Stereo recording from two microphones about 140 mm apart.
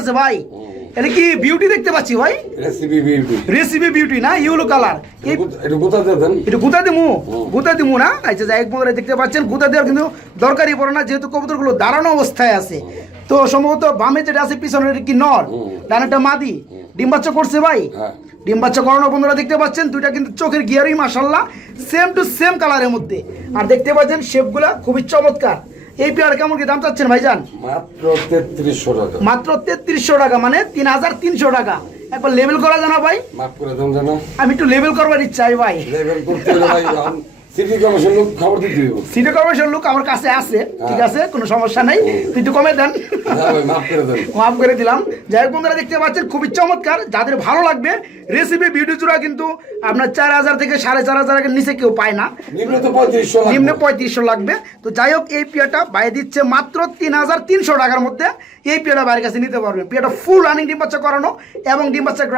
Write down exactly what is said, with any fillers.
ভাই এটা কি বিউটি দেখতে পাচ্ছি ভাই, রেসিপি বিউটি, রেসিপি বিউটি না ইয়েলো কালার। এটা গুতা দেন, এটা গুতা দিমু, গুতা দিমু না। আচ্ছা যাই বন্ধুরা দেখতে পাচ্ছেন গুতা দেওয়ার কিন্তু দরকারই পড়ে না, যেহেতু কবুতরগুলো দাঁড়ানো অবস্থায় আছে। তো সম্ভবত বামে যেটা আছে পিছনে এটা কি নর, ডানেটা মাদি। ডিম বাচ্চা করছে ভাই, ডিম বাচ্চা করানো বন্ধুরা দেখতে পাচ্ছেন। দুইটা কিন্তু চোখের গিয়ারই মাশাআল্লাহ সেম টু সেম কালারের মধ্যে। আর দেখতে পাচ্ছেন শেপগুলা খুবই চমৎকার। এই পেয়ার কেমন কি দাম চাচ্ছেন ভাইজান? মাত্র তেত্রিশশো টাকা, মাত্র তেত্রিশশো টাকা, মানে তিন হাজার তিনশো টাকা। একবার লেভেল করা জানা ভাই, মাফ করে দেন জানা, আমি একটু লেভেল করবার ইচ্ছাই ভাই। লেভেল করতে হলে ভাই সিটি কমিশন লোক খবর দিতে দিব, সিটি কমিশন লোক আমার কাছে আছে, ঠিক আছে কোনো সমস্যা নাই, তুই একটু কমে দেন। না ভাই মাফ করে দেন, মাফ করে দিলাম। যাই হোক বন্ধুরা দেখতে পাচ্ছেন খুবই চমৎকার, যাদের ভালো লাগবে রেসিপি ভিডিও জোড়া কিন্তু আপনার চার হাজার থেকে সাড়ে চার হাজারের নিচে কেউ পায় না, নিম্ন তো পঁয়ত্রিশশো, নিম্ন পঁয়ত্রিশশো লাগবে। তো যাই হোক এই পেয়ারটা বাইরে দিচ্ছে মাত্র তিন হাজার তিনশো টাকার মধ্যে। এই পেয়ারটা বাইরের কাছে নিতে পারবেন। পেয়ারটা ফুল রানিং ডিম বাচ্চা করানো এবং ডিম বাচ্চা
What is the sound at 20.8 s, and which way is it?
A woman's voice, centre (ahead or behind).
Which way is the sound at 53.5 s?
Centre (ahead or behind).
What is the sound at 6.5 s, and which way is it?
A man's voice, 10° left (ahead or behind).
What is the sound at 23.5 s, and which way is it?
Speech, 15° right (ahead or behind).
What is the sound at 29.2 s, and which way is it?
Speech, 10° right (ahead or behind).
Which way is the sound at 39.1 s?
5° right (ahead or behind).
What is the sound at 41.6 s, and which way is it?
Speech, 5° right (ahead or behind).